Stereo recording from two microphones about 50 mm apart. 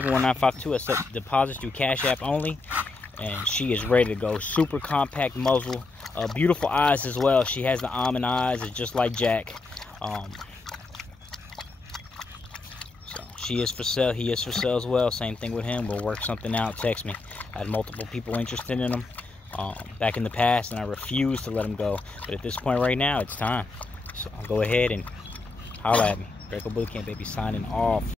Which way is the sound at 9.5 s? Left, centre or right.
Centre.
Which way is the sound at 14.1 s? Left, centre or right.
Centre.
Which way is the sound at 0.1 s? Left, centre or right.
Centre.